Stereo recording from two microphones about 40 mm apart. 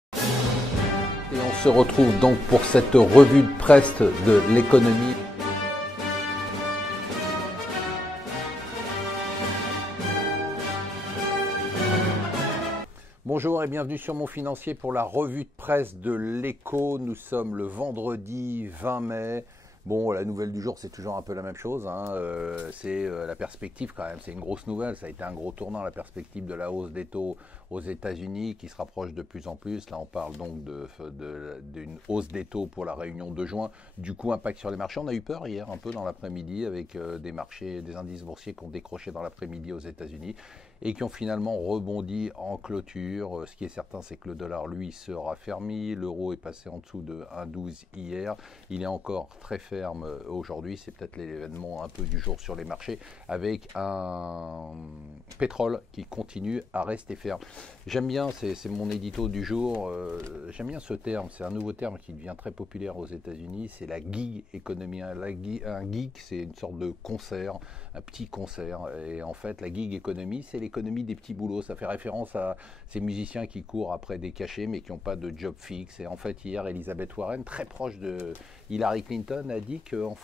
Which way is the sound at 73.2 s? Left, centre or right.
Right.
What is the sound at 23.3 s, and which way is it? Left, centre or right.
Speech, right.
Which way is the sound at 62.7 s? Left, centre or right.
Right.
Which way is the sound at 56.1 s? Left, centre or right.
Centre.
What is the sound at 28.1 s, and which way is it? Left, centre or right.
Speech, centre.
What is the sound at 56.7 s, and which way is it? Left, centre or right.
Speech, right.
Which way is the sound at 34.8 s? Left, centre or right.
Centre.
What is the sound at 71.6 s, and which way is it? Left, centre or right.
Speech, right.